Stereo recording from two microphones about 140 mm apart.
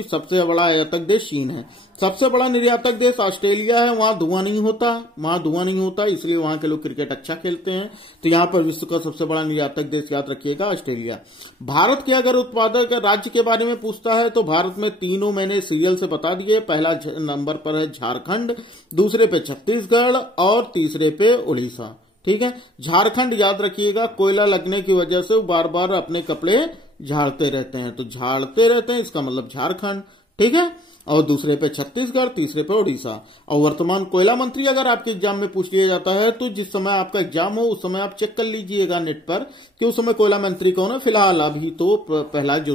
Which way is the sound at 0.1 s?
35° left (ahead or behind).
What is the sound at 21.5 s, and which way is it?
Speech, 35° left (ahead or behind).